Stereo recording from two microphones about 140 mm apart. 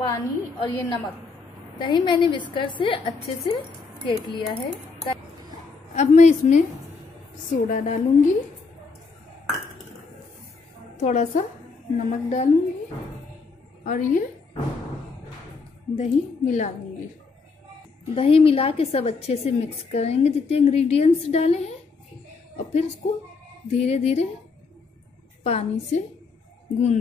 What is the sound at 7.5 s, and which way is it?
A woman's voice, 70° left (ahead or behind).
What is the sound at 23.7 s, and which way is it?
A woman's voice, 50° left (ahead or behind).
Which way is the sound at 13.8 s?
70° left (ahead or behind).